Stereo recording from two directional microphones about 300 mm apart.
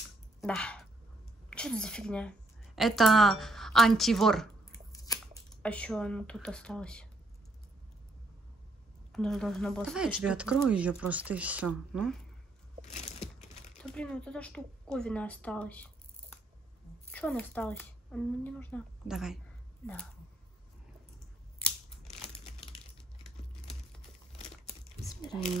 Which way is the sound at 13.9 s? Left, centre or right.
Centre.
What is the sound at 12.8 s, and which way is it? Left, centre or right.
Crumpling, left.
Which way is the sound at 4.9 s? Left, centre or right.
Centre.